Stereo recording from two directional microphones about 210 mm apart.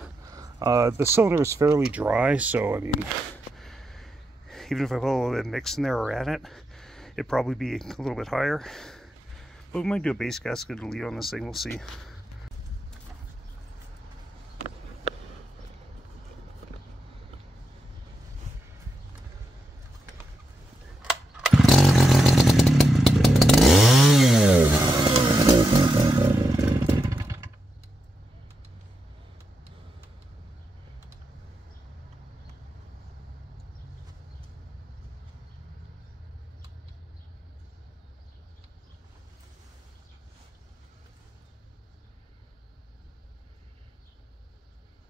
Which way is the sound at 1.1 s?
10° right (ahead or behind).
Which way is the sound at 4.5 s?
Centre (ahead or behind).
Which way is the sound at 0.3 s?
15° right (ahead or behind).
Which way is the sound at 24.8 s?
20° right (ahead or behind).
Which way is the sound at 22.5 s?
Centre (ahead or behind).